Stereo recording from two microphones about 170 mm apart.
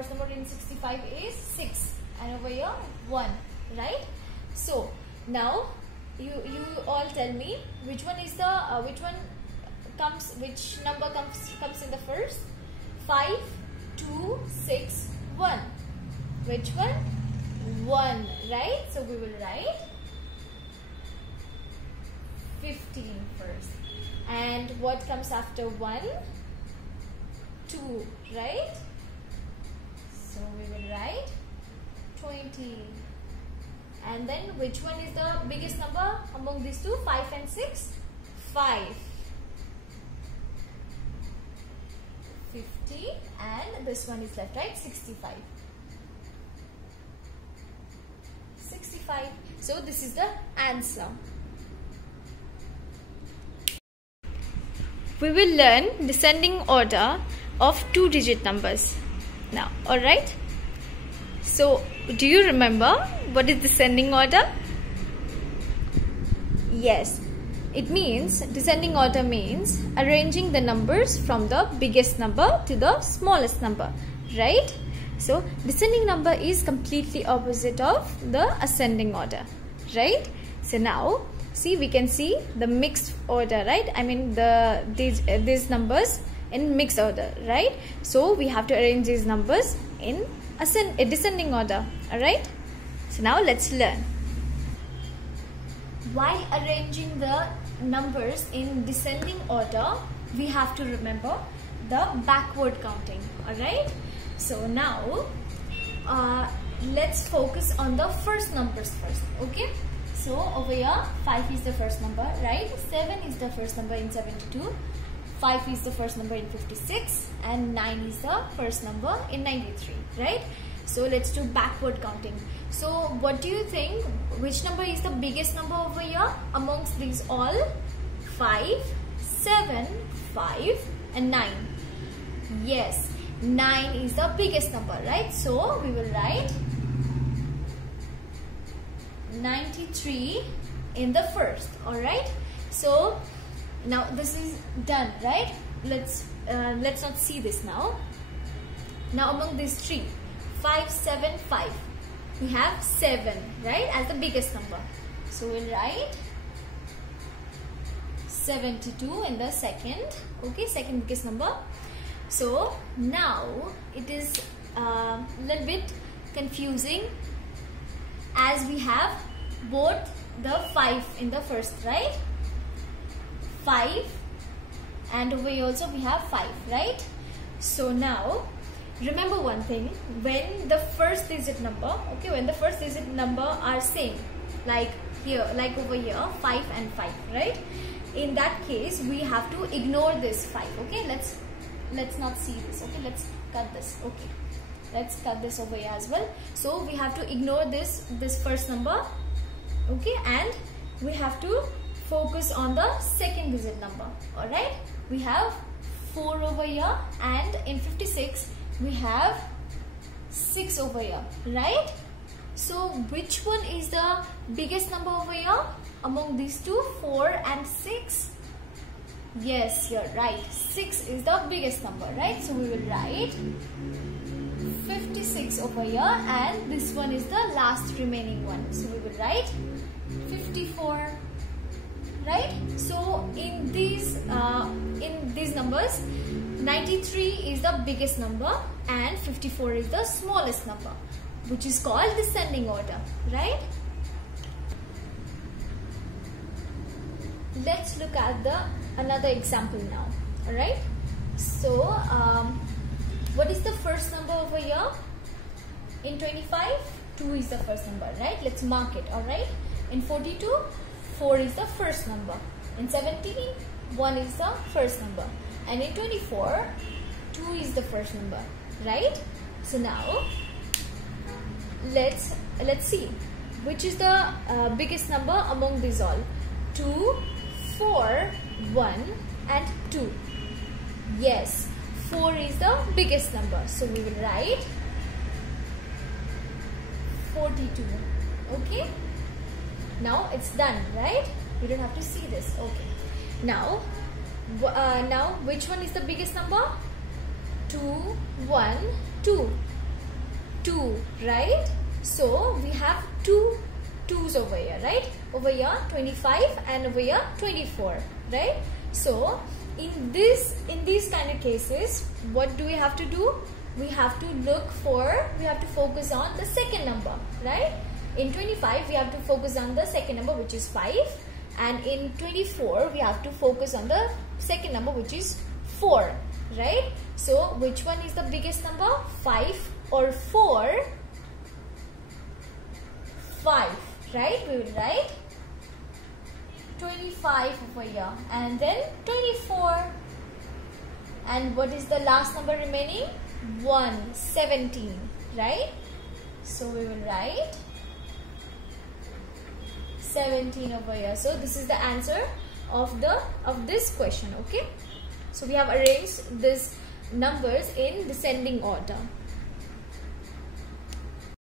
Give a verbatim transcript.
number in sixty-five is six, and over here one, right? So now you you all tell me which one is the uh, which one comes which number comes comes in the first. Five, two, six, one. Which one? One, right? So we will write fifteen first. And what comes after one? Two, right? So we will write twenty. And then which one is the biggest number among these two? five and six? five. fifty, and this one is left, right? sixty-five. sixty-five. So this is the answer. We will learn descending order of two digit numbers now, alright? So do you remember what is descending order? Yes. It means, descending order means arranging the numbers from the biggest number to the smallest number, right? So descending number is completely opposite of the ascending order, right? So now see, we can see the mixed order, right? I mean the these uh, these numbers in mixed order, right? So we have to arrange these numbers in ascend uh, descending order, alright? So now let's learn. While arranging the numbers in descending order, we have to remember the backward counting, alright? So now uh, let's focus on the first numbers first, okay? So over here five is the first number, right? seven is the first number in seventy-two, five is the first number in fifty-six, and nine is the first number in ninety-three, right? So let's do backward counting. So what do you think, which number is the biggest number over here amongst these all? five, seven, five and nine. Yes, nine is the biggest number, right? So we will write ninety-three in the first, alright? So now this is done, right? Let's uh, let's not see this now. Now among these three, five, seven, five, we have seven, right, as the biggest number. So we'll write seventy-two in the second, okay, second biggest number. So now it is a uh, little bit confusing as we have both the five in the first, right? five, and over here also we have five, right? So now remember one thing, when the first digit number, okay, when the first digit number are same, like here, like over here, five and five, right? In that case, we have to ignore this five, okay? Let's let's not see this. Okay, let's cut this. Okay, let's cut this over here as well. So we have to ignore this this first number. Okay, and we have to focus on the second digit number. All right, we have four over here, and in fifty-six we have six over here, right? So which one is the biggest number over here among these two, four and six? Yes, you're right, six is the biggest number, right? So we will write fifty-six over here, and this one is the last remaining one, so we will write fifty-four, right? So in these uh, in these numbers, ninety-three is the biggest number and fifty-four is the smallest number, which is called descending order, right? Let's look at the another example now. All right, so um, what is the first number over here in twenty-five? Two is the first number, right? Let's mark it. All right, in forty-two, four is the first number. In seventeen, one is the first number, and in twenty-four, two is the first number, right? So now let's let's see which is the uh, biggest number among these all. Two, four, one and two. Yes, four is the biggest number, so we will write forty-two. Okay, now it's done, right? You don't have to see this. Okay, now uh, now which one is the biggest number? Two, one, two. Two, right? So we have two twos over here, right? Over here twenty-five and over here twenty-four, right? So in this in these kind of cases, what do we have to do? We have to look for, we have to focus on the second number, right? In twenty-five we have to focus on the second number, which is five, and in twenty-four we have to focus on the second number, which is four, right? So which one is the biggest number? Five or four? Five, right? We will write twenty-five over here, and then twenty-four. And what is the last number remaining? One, seventeen, right? So we will write seventeen over here. So this is the answer of the of this question. Okay, so we have arranged these numbers in descending order.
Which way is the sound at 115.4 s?
35° right (ahead or behind).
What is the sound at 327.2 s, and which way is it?
A woman's voice, 50° right (ahead or behind).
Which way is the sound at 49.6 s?
60° right (ahead or behind).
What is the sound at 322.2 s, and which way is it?
A woman's voice, 45° right (ahead or behind).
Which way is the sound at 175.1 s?
40° right (ahead or behind).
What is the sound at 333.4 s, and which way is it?
A woman's voice, 40° right (ahead or behind).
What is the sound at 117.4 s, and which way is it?
A woman's voice, 30° right (ahead or behind).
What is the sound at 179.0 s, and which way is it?
A woman's voice, 45° right (ahead or behind).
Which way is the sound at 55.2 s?
5° right (ahead or behind).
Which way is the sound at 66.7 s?
5° right (ahead or behind).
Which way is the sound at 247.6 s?
45° right (ahead or behind).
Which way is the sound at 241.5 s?
50° right (ahead or behind).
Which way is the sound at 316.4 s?
50° right (ahead or behind).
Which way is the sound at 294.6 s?
65° right (ahead or behind).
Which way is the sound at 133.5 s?
45° right (ahead or behind).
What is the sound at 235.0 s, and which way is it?
A woman's voice, 45° right (ahead or behind).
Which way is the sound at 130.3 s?
40° right (ahead or behind).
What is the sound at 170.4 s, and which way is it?
A woman's voice, 40° right (ahead or behind).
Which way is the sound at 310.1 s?
60° right (ahead or behind).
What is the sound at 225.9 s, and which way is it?
A woman's voice, 35° right (ahead or behind).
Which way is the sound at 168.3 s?
45° right (ahead or behind).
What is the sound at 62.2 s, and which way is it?
A woman's voice, 5° right (ahead or behind).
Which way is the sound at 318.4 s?
55° right (ahead or behind).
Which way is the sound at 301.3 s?
55° right (ahead or behind).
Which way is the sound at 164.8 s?
45° right (ahead or behind).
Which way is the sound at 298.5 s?
55° right (ahead or behind).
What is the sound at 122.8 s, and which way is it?
A woman's voice, 45° right (ahead or behind).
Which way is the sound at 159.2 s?
40° right (ahead or behind).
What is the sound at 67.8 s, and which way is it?
A woman's voice, 5° right (ahead or behind).